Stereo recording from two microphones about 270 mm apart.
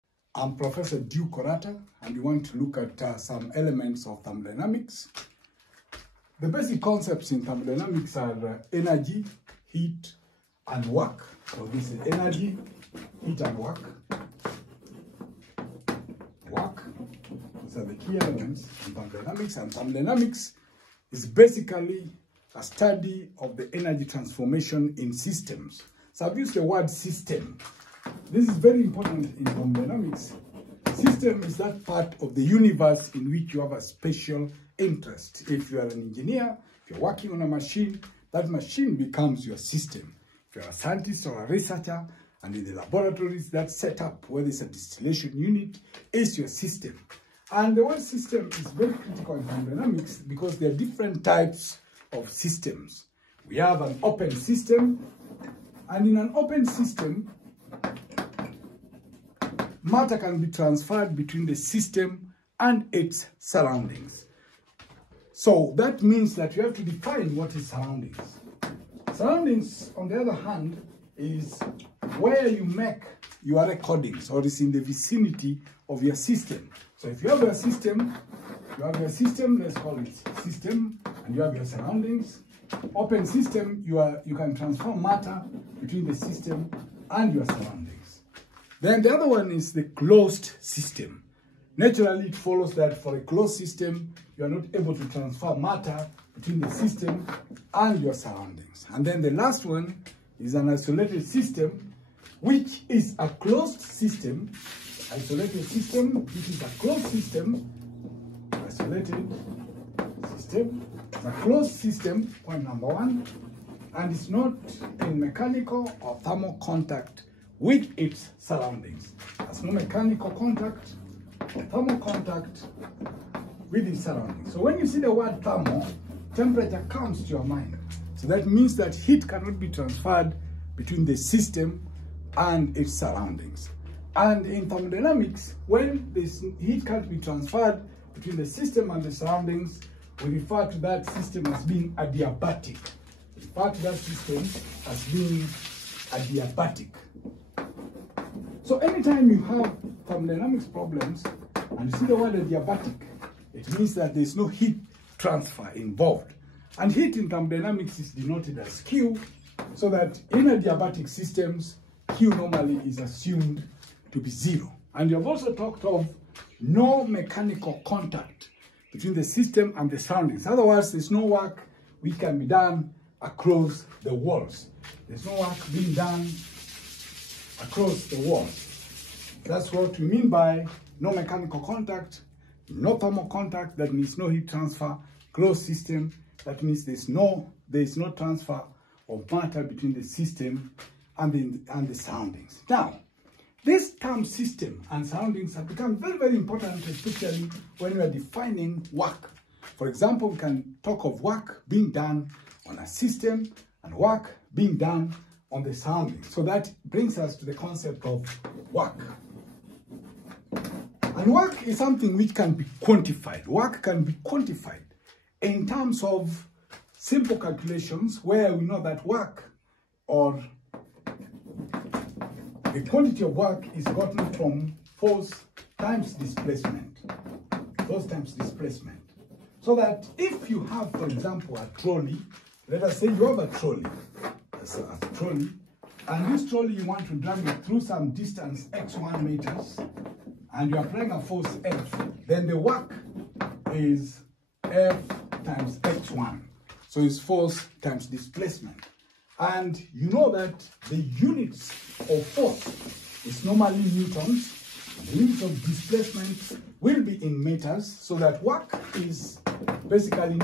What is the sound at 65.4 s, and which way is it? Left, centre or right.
Speech, centre.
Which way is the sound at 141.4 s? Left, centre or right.
Centre.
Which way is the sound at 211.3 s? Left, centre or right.
Centre.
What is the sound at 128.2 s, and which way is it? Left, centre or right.
Speech, centre.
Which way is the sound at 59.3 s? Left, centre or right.
Centre.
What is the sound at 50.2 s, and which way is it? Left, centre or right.
Speech, centre.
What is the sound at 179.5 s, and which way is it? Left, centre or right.
Speech, centre.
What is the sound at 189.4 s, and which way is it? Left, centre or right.
Speech, centre.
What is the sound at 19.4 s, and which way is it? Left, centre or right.
Speech, centre.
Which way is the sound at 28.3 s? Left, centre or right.
Centre.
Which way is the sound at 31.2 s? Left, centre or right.
Centre.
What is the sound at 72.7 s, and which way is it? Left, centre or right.
Speech, centre.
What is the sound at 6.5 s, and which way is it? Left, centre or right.
Speech, centre.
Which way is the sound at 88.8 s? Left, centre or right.
Centre.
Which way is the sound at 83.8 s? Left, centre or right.
Centre.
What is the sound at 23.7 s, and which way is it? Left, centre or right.
Speech, centre.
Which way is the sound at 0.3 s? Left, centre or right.
Centre.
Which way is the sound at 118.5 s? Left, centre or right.
Centre.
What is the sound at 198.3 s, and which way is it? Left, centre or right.
Speech, centre.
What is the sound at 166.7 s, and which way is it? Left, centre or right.
Speech, centre.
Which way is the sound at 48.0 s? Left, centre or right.
Centre.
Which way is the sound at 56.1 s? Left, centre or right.
Centre.